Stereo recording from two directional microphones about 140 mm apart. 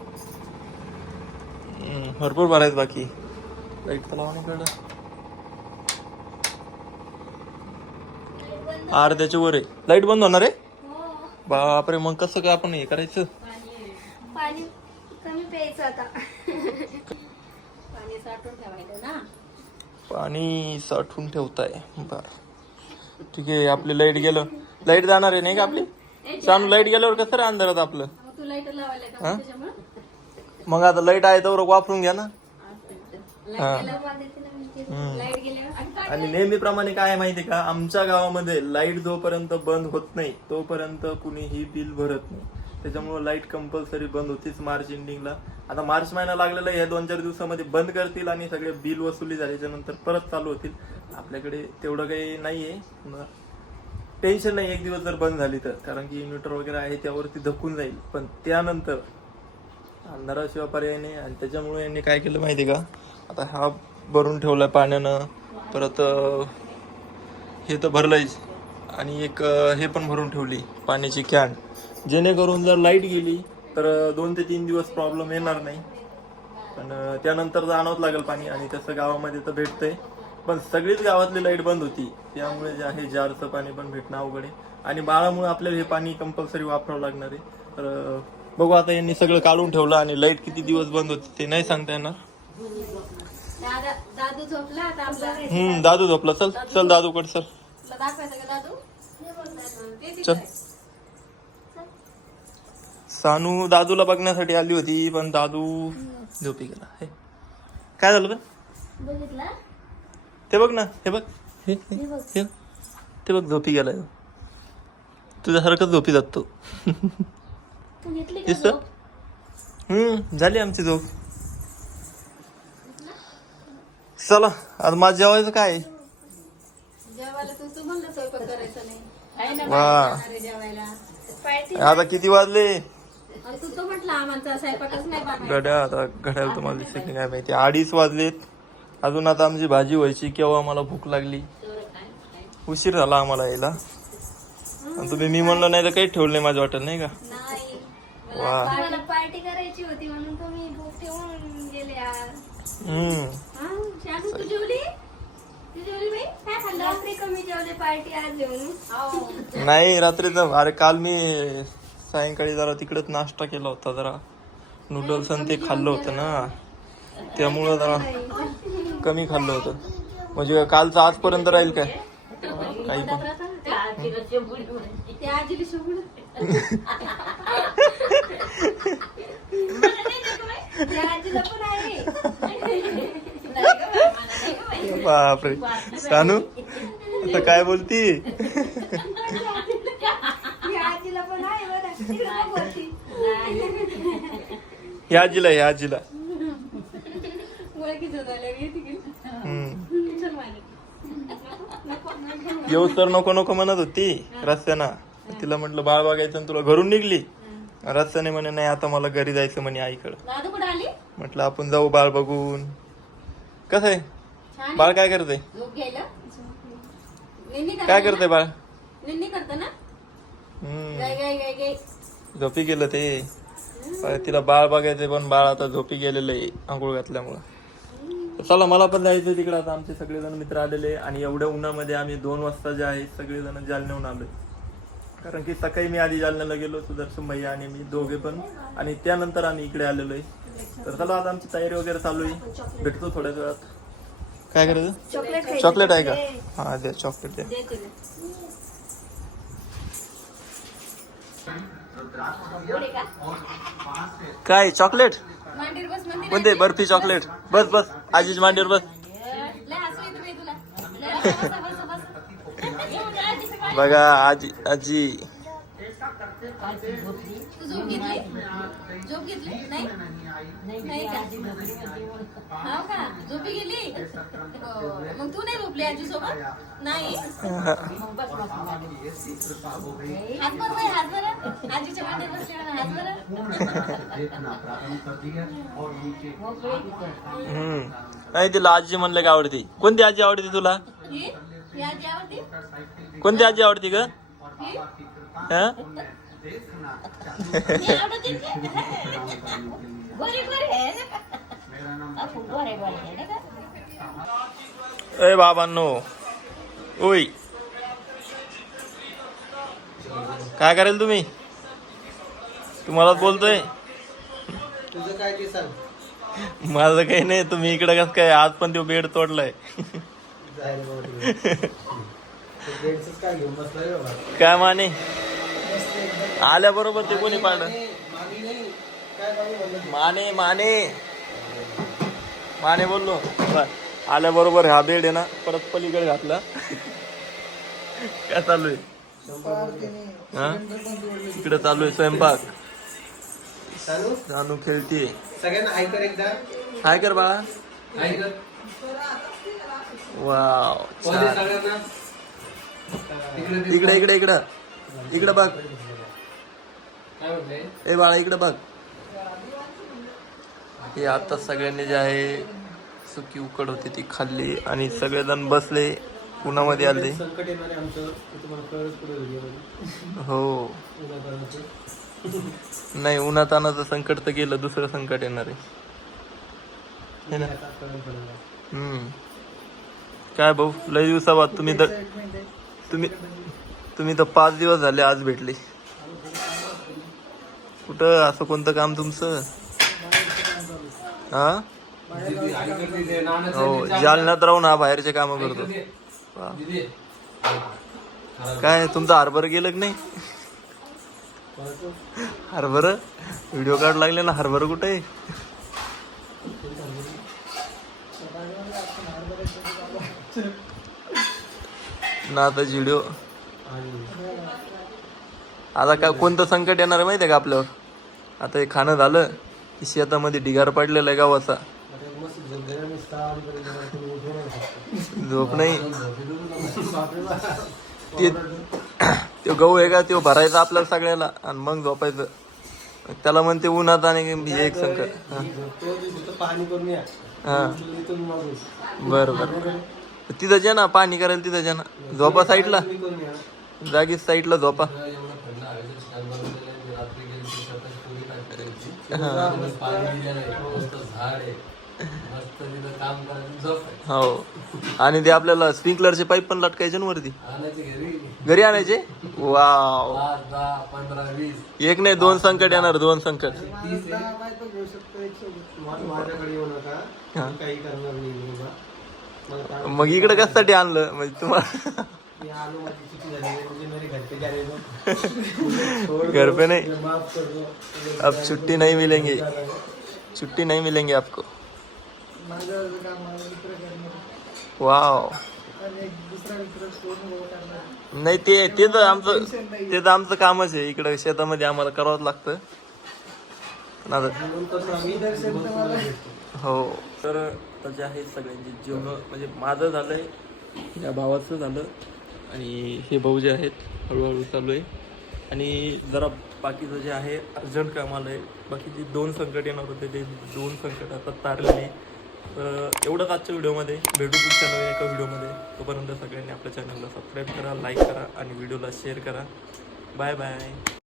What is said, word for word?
भरपूर भरायचं बाकी. लाईट तर लावा इकडं. अर्ध्याच्या वर आहे. लाईट बंद होणार आहे. बापरे, मग कसं काय आपण हे करायचं? पाणी कमी प्यायचं आता. पाणी साठवून ठेवायचं ना. पाणी साठवून ठेवताय. बर ठीक आहे. आपली लाईट गेलं. लाईट जाणार आहे नाही का आपली? सांग, लाईट गेल्यावर कसं रे अंधारात आपलं? मग आता लाईट आहे तर वापरून घ्या ना. आणि नेहमीप्रमाणे काय माहितीये का, आमच्या गावामध्ये लाईट जोपर्यंत बंद होत नाही तोपर्यंत कुणीही बिल भरत नाही. त्याच्यामुळे लाईट कंपल्सरी बंद होतीच मार्च एंडिंगला. आता मार्च महिना लागलेला आहे. या दोन चार दिवसामध्ये बंद करतील आणि सगळे बिल वसुली झाल्याच्या नंतर परत चालू होतील. आपल्याकडे तेवढं काही नाहीये, टेन्शन नाही एक दिवस जर बंद झाली तर, कारण की इन्व्हर्टर वगैरे आहे त्यावरती धकून जाईल. पण त्यानंतर अंधाराशिवाय पर्याय नाही. आणि त्याच्यामुळे यांनी काय केलं माहिती का, आता हा भरून ठेवलाय पाण्यानं, परत हे तर भरलंयच, आणि एक हे पण भरून ठेवली पाण्याची कॅन, जेणेकरून जर लाईट गेली तर दोन ते तीन दिवस प्रॉब्लेम येणार नाही. पण त्यानंतर जाणवत लागेल पाणी, आणि तसं गावामध्ये तर भेटतंय. पण सगळीच गावातली लाईट बंद होती, त्यामुळे जे आहे जारचं पाणी पण भेटणं अवघड आहे. आणि बाळामुळे आपल्याला हे पाणी कंपल्सरी वापरावं लागणार आहे. तर बघू आता यांनी सगळं काढून ठेवलं, आणि लाईट किती दिवस बंद होती ते नाही सांगता येणार. दादू झोपला आता आपला. हम्म दादू झोपला. चल चल दादू कड चल. चल. सानू दादूला बघण्यासाठी आली होती, पण दादू झोपी गेला. हे काय झालं बघितलं ते बघ ना. हे बघ, हे ते बघ झोपी गेलाय. तुझ्यासारखंच झोपी जातो. हम्म झाली आमची झोप. चला आज माझं जेवायचं काय? आता किती वाजले? घड्याळ आता घड्याळ तुम्हाला दिसते की काय माहिती. अडीच वाजलेत. अजून आता आमची भाजी व्हायची, केव्हा मला भूक लागली. उशीर झाला आम्हाला यायला. आणि तुम्ही मी म्हणलं नाही तर काही ठेवलं नाही माझ्या वाटेल नाही का? वा पार्टी करायची होती म्हणून तुम्ही भूक ठेवून गेले. हम्म नाही रात्रीचं. अरे काल मी सायंकाळी जरा तिकडेच नाश्ता केला होता, जरा नूडल्स आणि ते खाल्लं होतं ना, त्यामुळं जरा कमी खाल्लं होतं. म्हणजे कालचं आजपर्यंत राहील काय काही पण. बापरे सानू आता काय बोलती? ह्या आजीला ह्या आजीला येऊ तर नको नको म्हणत होती रस्त्यानं. तिला म्हटलं बाळ बघायचं, तुला घरून निघली. रस्त्याने म्हणे नाही आता मला घरी जायचं म्हणे आईकडं. म्हटलं आपण जाऊ बाळ बघून. कसं आहे बाळ? काय करते काय करते बाळ? हम्म झोपी गेलं ते. तिला बाळ बघायचंय, पण बाळ आता झोपी गेलेलं आहे आंघोळ घातल्यामुळं. चला मला पण जायचं तिकडे. आता आमचे सगळेजण मित्र आलेले, आणि एवढ्या उन्हामध्ये आम्ही दोन वाजता जे आहे सगळेजण जालन्याहून आलोय. कारण की सकाळी मी आधी जालन्याला गेलो, सुदर्शन भैया आणि मी दोघे पण, आणि त्यानंतर आम्ही इकडे आलेलो आहे. तर चला आता आमची तयारी वगैरे चालू आहे. भेटतो थोड्याच वेळात. काय करायचं? चॉकलेट आहे का? हा द्या चॉकलेट द्या. काय चॉकलेट? कोणते? बर्फी चॉकलेट. बस बस आजीच मांडीवर बस. बघा आजी आजी झोप घेतली झोप घेतली नाही नाही का हो का झोपी गेली मग तू नाही झोपली आजी सोबत नाही हात बर बाई हात बर आजीच्या मांडीवर बसली हात बर हम्म नाही तुला आजी म्हणलं का आवडती कोणती आजी आवडती तुला आजी आवडती कोणती आजी आवडती ग ए बाबांनो ओय काय करेल तुम्ही तुम्हाला बोलतोय तुझं काय ते सांग माझं काही नाही तुम्ही इकडे कसं काय आज पण तो बेड तोडलाय काय माने आल्या बरोबर ते कोणी पाडलं माने माने माने बोललो आल्या बरोबर हा बेड आहे ना परत पलीकडे घातला काय चालू आहे हा इकडे चालू आहे स्वयंपाक जानू खेळतीये सगळ्यांना हाय कर एकदा हाय कर बाळा हाय कर वाव इकडे इकडे इकडे इकडे बघ ए बाळा इकडे बघ हे आता सगळ्यांनी जे आहे सुकी उकड होती ती खाल्ली आणि सगळेजण बसले उन्हामध्ये आले हो नाही उन्हात आणायचं संकट तर गेलं दुसरं संकट येणार आहे हम्म काय भाऊ लय दिवसाबाद तुम्ही तर तुम्ही तुम्ही तर पाच दिवस झाले आज भेटले कुठं असं कोणतं काम तुमचं हा हो जालन्यात राहून हा बाहेरचे काम करतो काय तुमचं हरभर गेलं की नाही हरभर व्हिडिओ काढ लागले ना हरभर कुठे ना आता व्हिडिओ आता काय कोणतं संकट येणार आहे माहिती आहे का आपल्यावर आता हे खाणं झालं की शेतामध्ये ढिगार पडलेला आहे गावाचा झोप नाही ते गहू आहे का तो भरायचा आपल्याला सगळ्याला आणि मग झोपायचं त्याला म्हणते उन्हात आणि हे एक संकट हा बरं बरं तिथं जे ना पाणी करायला तिथं जे ना झोपा साईडला जागीच साईडला झोपा हो आणि ते आपल्याला स्प्रिंकलरचे पाईप पण लटकायचे ना वरती घरी आणायचे वाव एक नाही दोन संकट येणार दोन संकट मग इकडे कशासाठी आणलं म्हणजे तुम्हाला घर पे नहीं अब छुट्टी नहीं मिलेंगे छुट्टी नहीं मिलेंगे आपको वाव नाही ते ते तर आमचं ते तर आमचं कामच आहे इकडे शेतामध्ये आम्हाला करावंच लागतं हो तर त्याचे आहे सगळ्यांचे जेवण म्हणजे माझं झालंय या भावाचं झालं आणि हे भाऊ जे आहेत हळूहळू चालू आहे आणि जरा बाकीचं जे आहे अर्जंट कामाला आहे बाकीचे दोन संकट येणार होते ते दोन संकट आता तारलेले तर एवढंच आजच्या व्हिडिओमध्ये भेटू पुढच्या नवीन एका व्हिडिओमध्ये तोपर्यंत सगळ्यांनी आपल्या चॅनलला सबस्क्राईब करा लाईक करा आणि व्हिडिओला शेअर करा बाय बाय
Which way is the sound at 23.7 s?
30° left (ahead or behind).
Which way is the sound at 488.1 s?
30° left (ahead or behind).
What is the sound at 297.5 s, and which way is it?
Speech, 30° left (ahead or behind).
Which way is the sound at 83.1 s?
15° left (ahead or behind).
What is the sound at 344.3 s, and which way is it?
Speech, 20° right (ahead or behind).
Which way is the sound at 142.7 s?
20° left (ahead or behind).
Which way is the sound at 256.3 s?
20° left (ahead or behind).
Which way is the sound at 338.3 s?
5° right (ahead or behind).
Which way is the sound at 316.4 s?
Centre (ahead or behind).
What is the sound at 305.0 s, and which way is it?
A man's voice, 15° left (ahead or behind).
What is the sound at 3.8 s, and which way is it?
Speech, 15° right (ahead or behind).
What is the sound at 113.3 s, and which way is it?
A man's voice, 15° left (ahead or behind).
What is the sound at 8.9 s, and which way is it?
Speech, 50° left (ahead or behind).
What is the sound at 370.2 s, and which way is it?
A man's voice, 20° left (ahead or behind).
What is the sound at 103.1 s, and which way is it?
A man's voice, 20° left (ahead or behind).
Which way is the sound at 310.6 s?
5° left (ahead or behind).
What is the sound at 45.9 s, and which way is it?
Speech, 15° left (ahead or behind).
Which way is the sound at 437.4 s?
25° left (ahead or behind).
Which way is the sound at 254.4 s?
15° left (ahead or behind).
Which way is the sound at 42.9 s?
20° left (ahead or behind).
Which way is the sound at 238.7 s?
20° left (ahead or behind).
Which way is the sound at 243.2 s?
20° left (ahead or behind).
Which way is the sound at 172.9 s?
40° left (ahead or behind).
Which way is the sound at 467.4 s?
30° left (ahead or behind).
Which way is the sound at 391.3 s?
25° left (ahead or behind).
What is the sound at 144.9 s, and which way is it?
A man's voice, 20° left (ahead or behind).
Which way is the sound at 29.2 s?
25° left (ahead or behind).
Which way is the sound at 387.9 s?
20° left (ahead or behind).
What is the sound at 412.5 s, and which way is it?
A man's voice, 30° left (ahead or behind).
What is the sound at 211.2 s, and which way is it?
A man's voice, 25° left (ahead or behind).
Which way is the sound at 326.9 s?
40° left (ahead or behind).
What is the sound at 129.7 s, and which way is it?
Speech, 30° left (ahead or behind).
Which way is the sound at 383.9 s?
20° left (ahead or behind).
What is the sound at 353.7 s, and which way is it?
Speech, 20° right (ahead or behind).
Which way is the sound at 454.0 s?
35° left (ahead or behind).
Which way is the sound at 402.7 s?
20° left (ahead or behind).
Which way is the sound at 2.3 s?
40° left (ahead or behind).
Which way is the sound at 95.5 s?
50° left (ahead or behind).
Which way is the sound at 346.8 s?
20° right (ahead or behind).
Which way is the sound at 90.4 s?
15° left (ahead or behind).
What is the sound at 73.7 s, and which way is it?
Speech, 25° left (ahead or behind).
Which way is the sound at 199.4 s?
15° left (ahead or behind).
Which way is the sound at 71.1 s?
30° left (ahead or behind).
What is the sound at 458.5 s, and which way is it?
Speech, 25° left (ahead or behind).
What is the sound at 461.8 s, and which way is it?
A man's voice, 30° left (ahead or behind).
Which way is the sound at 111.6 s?
15° right (ahead or behind).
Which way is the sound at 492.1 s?
20° left (ahead or behind).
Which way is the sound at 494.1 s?
20° left (ahead or behind).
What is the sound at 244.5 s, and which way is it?
A woman's voice, 55° left (ahead or behind).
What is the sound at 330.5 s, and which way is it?
A man's voice, 20° left (ahead or behind).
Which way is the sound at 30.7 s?
20° left (ahead or behind).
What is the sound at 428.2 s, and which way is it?
A man's voice, 30° left (ahead or behind).